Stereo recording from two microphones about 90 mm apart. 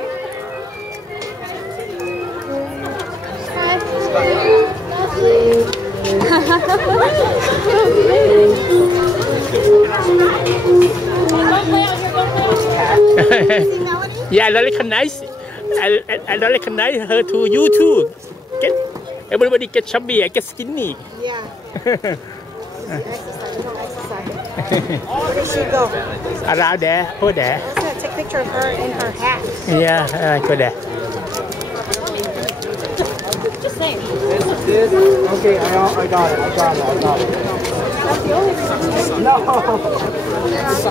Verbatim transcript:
Yeah, I don't recognize. I, I, I don't recognize her to you too. Get, everybody get chubby. I get skinny. Yeah. Exercise, no exercise. Where did she go? Around there. Over there. I was gonna take a picture of her in her hat. Yeah, I go there. Just saying. This, this. Okay, I, I got it. I got it. I got it. That's the only reason. No.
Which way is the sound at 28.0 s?
25° right (ahead or behind).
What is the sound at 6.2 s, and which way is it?
Chatter, 50° right (ahead or behind).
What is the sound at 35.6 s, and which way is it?
Speech, 20° right (ahead or behind).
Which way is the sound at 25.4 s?
30° right (ahead or behind).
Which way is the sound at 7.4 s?
Centre (ahead or behind).